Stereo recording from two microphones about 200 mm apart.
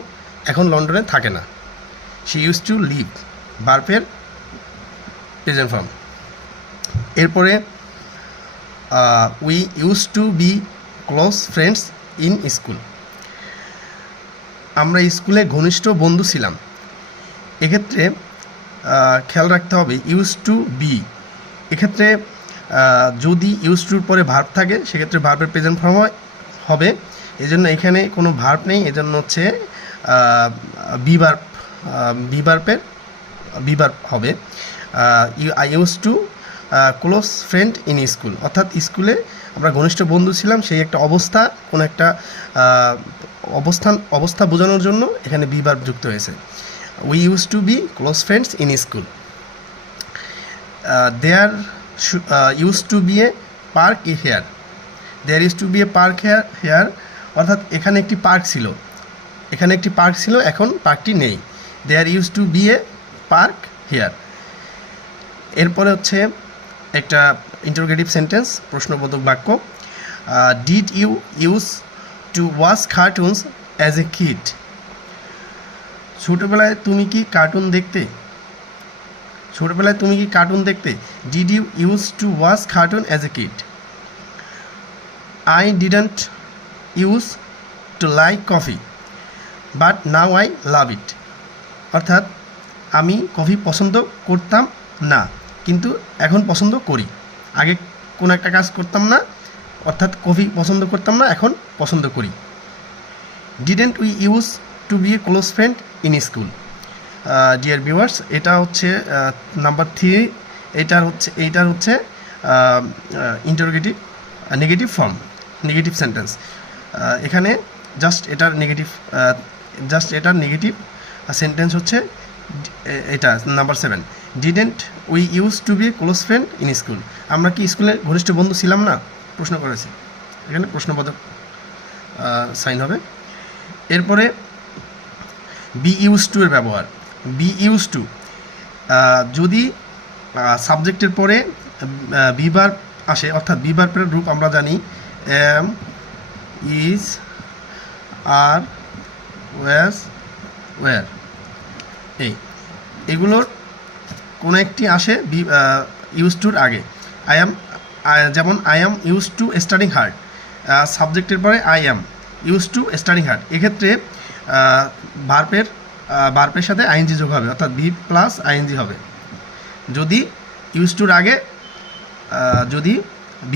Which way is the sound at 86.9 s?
90° left.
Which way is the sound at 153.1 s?
90° left.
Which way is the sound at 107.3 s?
90° left.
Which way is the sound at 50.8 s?
90° left.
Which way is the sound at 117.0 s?
90° left.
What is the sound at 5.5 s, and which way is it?
Speech, 90° left.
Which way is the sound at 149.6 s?
90° left.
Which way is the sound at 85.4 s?
90° left.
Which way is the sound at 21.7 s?
90° left.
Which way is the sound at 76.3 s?
90° left.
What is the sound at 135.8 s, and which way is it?
Speech, 90° left.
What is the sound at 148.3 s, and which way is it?
Speech, 90° left.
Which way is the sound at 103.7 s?
90° left.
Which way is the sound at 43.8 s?
90° left.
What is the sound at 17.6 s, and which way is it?
Speech, 90° left.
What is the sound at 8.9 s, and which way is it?
Speech, 90° left.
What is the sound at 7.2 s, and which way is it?
Speech, 90° left.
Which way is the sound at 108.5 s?
90° left.